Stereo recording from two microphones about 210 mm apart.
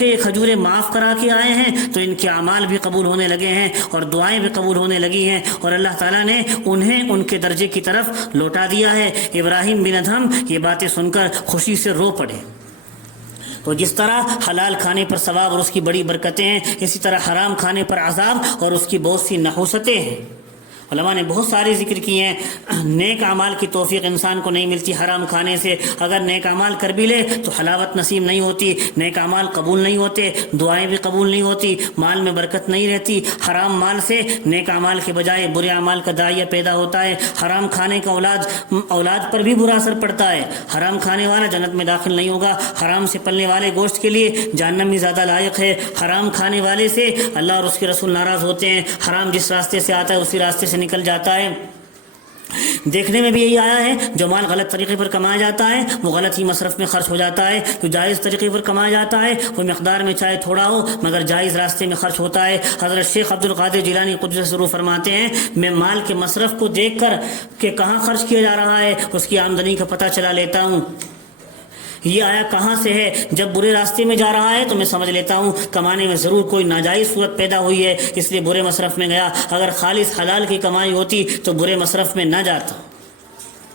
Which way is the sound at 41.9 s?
40° right (ahead or behind).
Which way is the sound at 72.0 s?
40° right (ahead or behind).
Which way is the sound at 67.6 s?
45° right (ahead or behind).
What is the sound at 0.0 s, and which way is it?
Speech, 55° right (ahead or behind).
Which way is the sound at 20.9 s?
35° right (ahead or behind).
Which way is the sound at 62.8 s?
45° right (ahead or behind).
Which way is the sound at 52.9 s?
35° right (ahead or behind).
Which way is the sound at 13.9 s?
30° right (ahead or behind).